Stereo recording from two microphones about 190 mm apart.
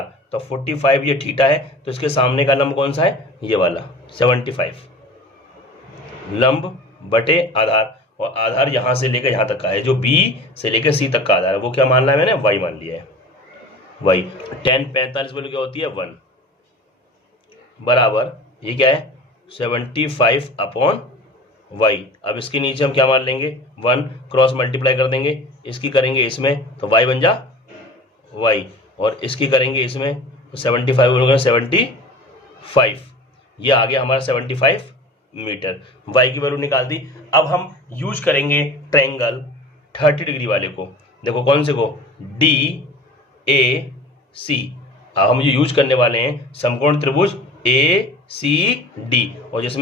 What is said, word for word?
तो forty five ये theta है, तो इसके सामने का लंब कौन सा है, ये वाला सेवेंटी फाइव, लंब बटे आधार, और आधार यहां से लेकर यहां तक का है, जो बी से लेकर सी तक का आधार है वो क्या मान लिया मैंने, वाई मान लिया है, वाई। टेन पैंतालीस वैल्यू क्या होती है, वन, बराबर ये क्या है, सेवेंटी फाइव अपॉन वाई। अब इसके नीचे हम क्या मान लेंगे, वन, क्रॉस मल्टीप्लाई कर देंगे, इसकी करेंगे इसमें तो वाई बन जा वाई, और इसकी करेंगे इसमें तो सेवेंटी फाइव सेवेंटी फाइव, ये आ गया हमारा सेवेंटी फाइव मीटर। वाई की वैल्यू निकाल दी। अब हम यूज करेंगे ट्रायंगल थर्टी डिग्री वाले को, देखो कौन से को, डी ए सी। अब हम ये यूज करने वाले हैं समकोण त्रिभुज ए सी डी, और जिसमें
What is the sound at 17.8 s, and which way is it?
Speech, 25° left (ahead or behind).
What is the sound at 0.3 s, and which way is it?
Speech, 30° left (ahead or behind).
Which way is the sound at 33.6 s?
25° left (ahead or behind).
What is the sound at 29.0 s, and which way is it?
Speech, 25° left (ahead or behind).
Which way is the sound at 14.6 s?
25° left (ahead or behind).